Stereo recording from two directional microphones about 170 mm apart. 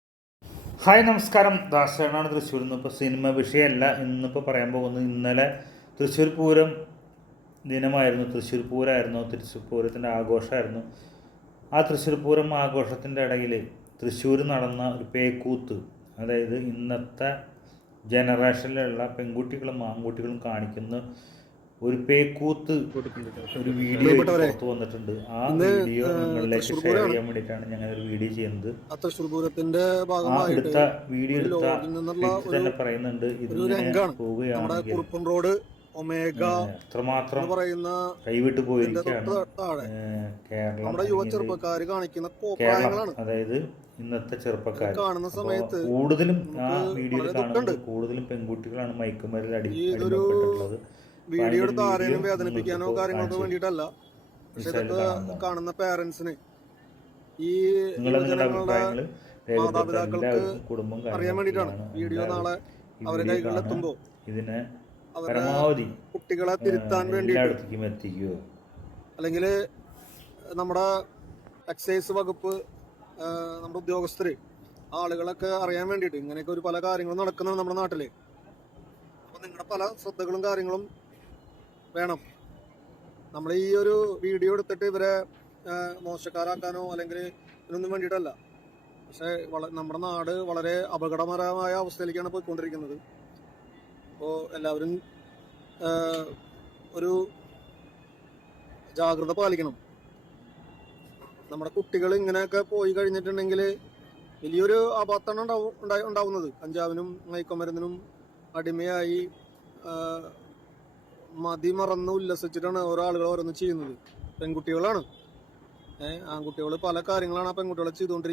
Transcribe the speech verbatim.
Hi നമസ്കാരം, ദാസേനാണ് തൃശ്ശൂർ. ഇന്നിപ്പോൾ cinema വിഷയമല്ല. ഇന്നിപ്പോൾ പറയാൻ പോകുന്നത് ഇന്നലെ തൃശ്ശൂർ പൂരം ദിനമായിരുന്നു. തൃശ്ശൂർ പൂരമായിരുന്നു, തൃശ്ശൂർ പൂരത്തിൻ്റെ ആഘോഷമായിരുന്നു. ആ തൃശ്ശൂർ പൂരം ആഘോഷത്തിൻ്റെ ഇടയിൽ തൃശ്ശൂർ നടന്ന ഒരു പേക്കൂത്ത്, അതായത് ഇന്നത്തെ ജനറേഷനിലുള്ള പെൺകുട്ടികളും ആൺകുട്ടികളും കാണിക്കുന്ന ഒരു പേക്കൂത്ത് ഒരു വീഡിയോ പുറത്ത് വന്നിട്ടുണ്ട്. ആ വീഡിയോ നിങ്ങളിലേക്ക് ഷെയർ ചെയ്യാൻ വേണ്ടിയിട്ടാണ് ഞങ്ങൾ ഒരു വീഡിയോ ചെയ്യുന്നത്. ആ എടുത്ത വീഡിയോ എടുത്ത വ്യക്തി തന്നെ പറയുന്നുണ്ട്, ഇതിങ്ങനെ പോവുകയാണെങ്കിൽ എത്രമാത്രം കൈവിട്ടു പോയിരിക്കുകയാണ് കേരളം, കേരളം അതായത് ഇന്നത്തെ ചെറുപ്പക്കാർ. കൂടുതലും ആ വീഡിയോയിൽ കാണുന്നത് കൂടുതലും പെൺകുട്ടികളാണ് മയക്കുമരുന്ന് അടി അടിമപ്പെട്ടിട്ടുള്ളത്. വീഡിയോയുടെ ആരെയും വേദനിപ്പിക്കാനോ കാര്യങ്ങൾക്കോ വേണ്ടിയിട്ടല്ല, പക്ഷെ ഇതൊക്കെ കാണുന്ന പേരൻസിന്, ഈ യുവജനങ്ങളുടെ മാതാപിതാക്കൾക്ക് അറിയാൻ വേണ്ടിയിട്ടാണ്. വീഡിയോ നാളെ അവരുടെ കൈകളിലെത്തുമ്പോൾ ഇതിനെ പരമാവധി കുട്ടികളെ തിരുത്താൻ വേണ്ടി എത്തിക്കുകയോ അല്ലെങ്കിൽ നമ്മുടെ എക്സൈസ് വകുപ്പ് നമ്മുടെ ഉദ്യോഗസ്ഥര് ആളുകളൊക്കെ അറിയാൻ വേണ്ടിയിട്ട് ഇങ്ങനെയൊക്കെ ഒരു പല കാര്യങ്ങളും നടക്കുന്നുണ്ട് നമ്മുടെ നാട്ടില്. അപ്പൊ നിങ്ങളുടെ പല ശ്രദ്ധകളും കാര്യങ്ങളും വേണം. നമ്മൾ ഈ ഒരു വീഡിയോ എടുത്തിട്ട് ഇവരെ മോശക്കാരാക്കാനോ അല്ലെങ്കിൽ ഇതിനൊന്നും വേണ്ടിയിട്ടല്ല, പക്ഷെ നമ്മുടെ നാട് വളരെ അപകടകരമായ അവസ്ഥയിലേക്കാണ് പോയിക്കൊണ്ടിരിക്കുന്നത്. അപ്പോൾ എല്ലാവരും ഒരു ജാഗ്രത പാലിക്കണം. നമ്മുടെ കുട്ടികൾ ഇങ്ങനെയൊക്കെ പോയി കഴിഞ്ഞിട്ടുണ്ടെങ്കിൽ വലിയൊരു അപകടമാണ് ഉണ്ടാവും ഉണ്ടായി ഉണ്ടാവുന്നത്. കഞ്ചാവിനും മയക്കുമരുന്നിനും അടിമയായി മതി മറന്ന് ഉല്ലസിച്ചിട്ടാണ് ഓരോ ആളുകൾ ഓരോന്ന് ചെയ്യുന്നത്. പെൺകുട്ടികളാണ്, ഏഹ് ആൺകുട്ടികൾ പല കാര്യങ്ങളാണ് ആ പെൺകുട്ടികളെ ചെയ്തുകൊണ്ടിരിക്കുന്നത്.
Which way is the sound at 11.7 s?
25° left (ahead or behind).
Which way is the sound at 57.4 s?
Centre (ahead or behind).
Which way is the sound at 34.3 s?
25° left (ahead or behind).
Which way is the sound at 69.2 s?
Centre (ahead or behind).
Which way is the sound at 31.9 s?
Centre (ahead or behind).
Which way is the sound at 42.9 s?
Centre (ahead or behind).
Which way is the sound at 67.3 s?
25° left (ahead or behind).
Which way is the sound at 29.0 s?
Centre (ahead or behind).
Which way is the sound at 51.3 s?
Centre (ahead or behind).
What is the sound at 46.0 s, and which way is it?
Speech, 25° left (ahead or behind).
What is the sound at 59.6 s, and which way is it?
Speech, centre (ahead or behind).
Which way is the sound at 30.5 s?
25° left (ahead or behind).